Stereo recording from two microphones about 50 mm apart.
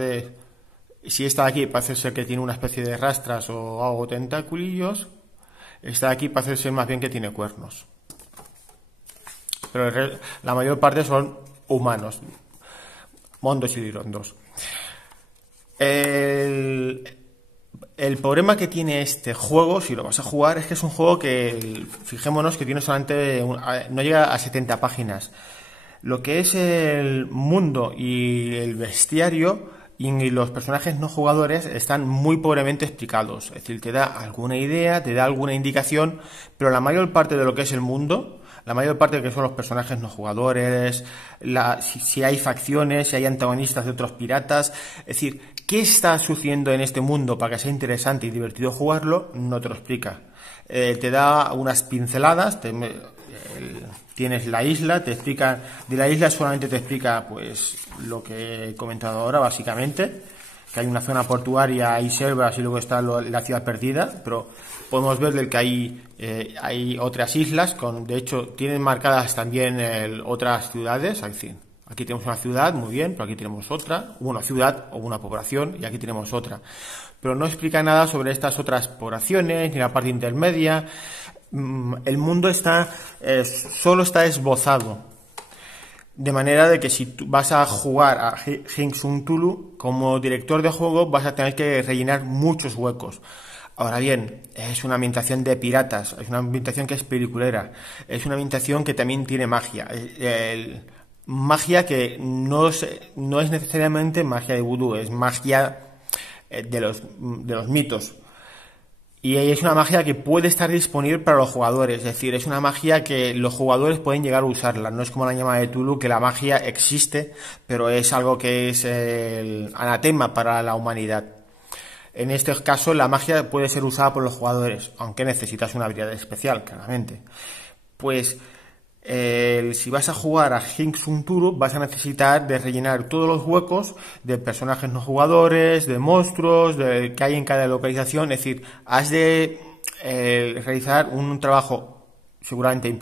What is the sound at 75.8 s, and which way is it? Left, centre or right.
A man's voice, centre.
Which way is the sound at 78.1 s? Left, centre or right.
Right.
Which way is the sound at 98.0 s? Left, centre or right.
Centre.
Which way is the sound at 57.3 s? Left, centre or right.
Right.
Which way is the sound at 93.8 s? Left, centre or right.
Centre.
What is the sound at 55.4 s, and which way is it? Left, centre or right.
Speech, right.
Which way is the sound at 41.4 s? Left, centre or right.
Right.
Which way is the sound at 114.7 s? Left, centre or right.
Centre.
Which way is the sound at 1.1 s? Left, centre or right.
Centre.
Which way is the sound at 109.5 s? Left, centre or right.
Right.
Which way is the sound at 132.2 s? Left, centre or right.
Centre.